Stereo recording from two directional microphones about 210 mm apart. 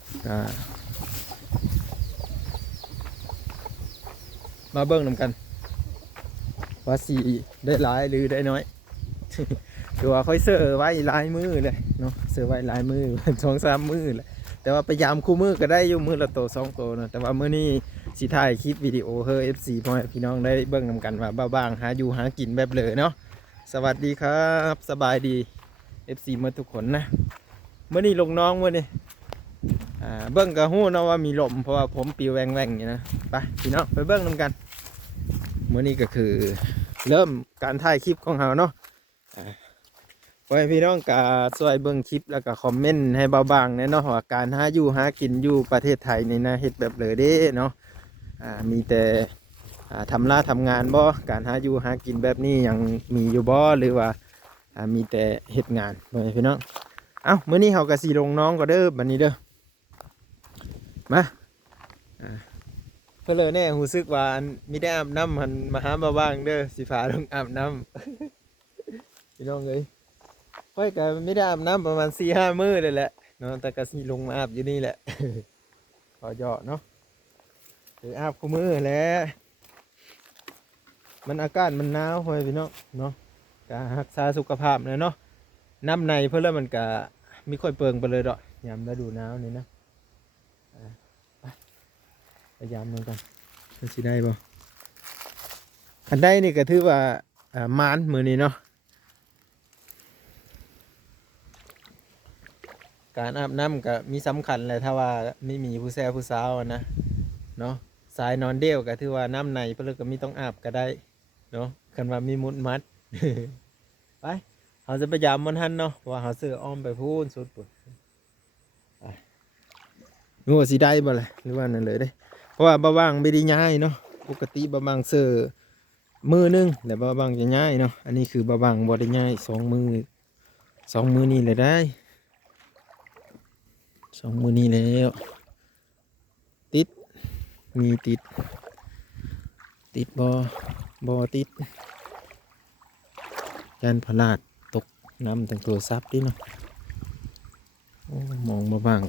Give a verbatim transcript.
ก็มาเบิ่งนำกันว่าสีได้หลายหรือได้น้อยตัวค่อยเสือไว้ลายมือเลยเนาะเสือไว้ลายมือสองสามมือเลยแต่ว่าพยายามคู่มือก็ได้อยู่มือละโตสองโตเนาะแต่ว่ามื้อนี้สิถ่ายคลิปวิดีโอเฮ้อ เอฟ ซี พ่อแม่พี่น้องได้เบิ่งนำกันว่าบ้างหาอยู่หากินแบบเลยเนาะสวัสดีครับสบายดี เอฟ ซี เมื่อทุกคนนะมื้อนี้ลงน้องมื้อนี้อ่าเบิ่งกระหู้เนาะว่ามีลมเพราะว่าผมปิวแหว่งๆอยู่นะไปพี่น้องไปเบิ่งนำกันมื้อนี้ก็คือเริ่มการถ่ายคลิปของเราเนาะพ่อแม่พี่น้องก็ช่วยเบิ่งคลิปแล้วก็คอมเมนต์ให้เบาบางเนาะว่าการหาอยู่หากินอยู่ประเทศไทยนี่นะเฮ็ดแบบเลยเด้เนาะอ่ามีแต่อ่าทำลาทำงานบ่การหาอยู่หากินแบบนี้ยังมีอยู่บ่หรือว่าอ่ามีแต่เฮ็ดงานพ่อแม่พี่น้องเอ้ามื้อนี้เฮาก็สิลงน้องก็เด้อบัดนี้เด้อมาอ่าเพิ่นเลยแน่รู้สึกว่ามีได้อาบน้ำมันมาหาเบาบางเด้อสิพาลงอาบน้ำพี่น้องเอ้ยค่อยก็ไม่ได้อาบน้ำประมาณ สี่ห้า มื้อเลยแหละเนาะแต่ก็สิลงมาอาบอยู่นี่แหละพอเยาะเนาะหรืออาบคู่มื้อแหละมันอากาศมันหนาวพ่อพี่น้องเนาะก็รักษาสุขภาพเลยเนาะน้ำในเพิ่นแล้วมันก็ไม่ค่อยเปิงไปเลยดอกยามฤดูหนาวนี่นะพยายามเหมือนกันมันสิได้บ่คันได้นี่ก็ถือว่าอ่ามานมื้อนี้เนาะการอาบน้ำก็มีสำคัญเลยถ้าว่าไม่มีผู้แซ่ผู้สาวนะเนาะสายนอนเดี่ยวก็ถือว่าน้ำในเพื่อก็ไม่ต้องอาบก็ได้เนาะคันว่ามีมุดมัด ไปเขาจะพยายามมันหันเนาะว่าเขาเสืออ้อมไปพูนสุดปุ๊บงูสีได้บ่เลยหรือว่านั่นเลยได้เพราะว่าบะบังไม่ได้ง่ายเนาะปกติบะบังเสือมือนึงแต่บะบังจะง่ายเนาะอันนี้คือบะบังบ่ได้ง่ายสองมือสองมือนี่เลยได้สองมือนี้แล้วติดมีติดติดบอบอติดยันพลาดตกน้ำตั้งตัวซับดิเนาะมองมาบ้าง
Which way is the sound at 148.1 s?
20° left (ahead or behind).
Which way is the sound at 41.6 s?
20° right (ahead or behind).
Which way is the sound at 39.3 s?
30° right (ahead or behind).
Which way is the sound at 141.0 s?
30° left (ahead or behind).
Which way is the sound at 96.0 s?
20° right (ahead or behind).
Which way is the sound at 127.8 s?
35° left (ahead or behind).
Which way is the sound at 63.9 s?
10° left (ahead or behind).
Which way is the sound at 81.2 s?
10° left (ahead or behind).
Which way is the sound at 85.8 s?
5° left (ahead or behind).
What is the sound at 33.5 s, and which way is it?
Speech, centre (ahead or behind).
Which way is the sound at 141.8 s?
Centre (ahead or behind).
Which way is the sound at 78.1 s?
5° right (ahead or behind).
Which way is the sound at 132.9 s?
Centre (ahead or behind).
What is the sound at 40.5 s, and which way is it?
Speech, 40° right (ahead or behind).